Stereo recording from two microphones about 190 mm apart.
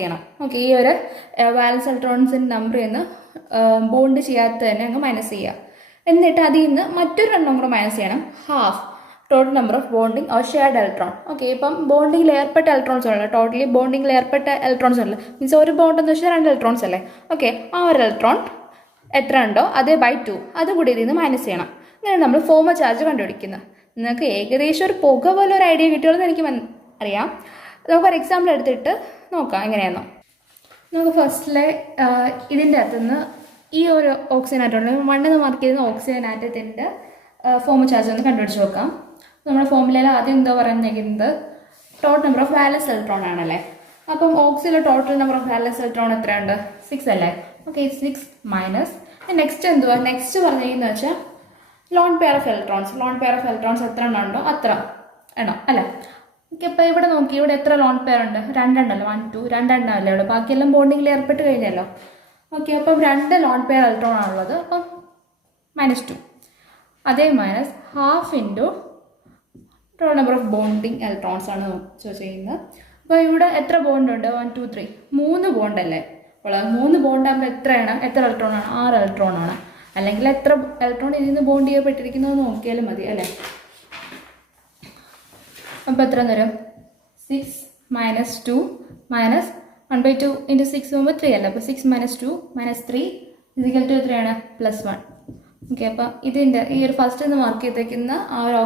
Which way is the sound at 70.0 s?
65° right (ahead or behind).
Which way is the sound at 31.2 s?
55° right (ahead or behind).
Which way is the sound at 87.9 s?
65° right (ahead or behind).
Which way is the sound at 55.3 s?
55° right (ahead or behind).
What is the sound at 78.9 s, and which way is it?
A woman's voice, 65° right (ahead or behind).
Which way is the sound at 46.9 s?
65° right (ahead or behind).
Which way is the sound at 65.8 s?
65° right (ahead or behind).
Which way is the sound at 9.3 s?
30° right (ahead or behind).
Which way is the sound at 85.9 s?
65° right (ahead or behind).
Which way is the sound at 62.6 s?
35° right (ahead or behind).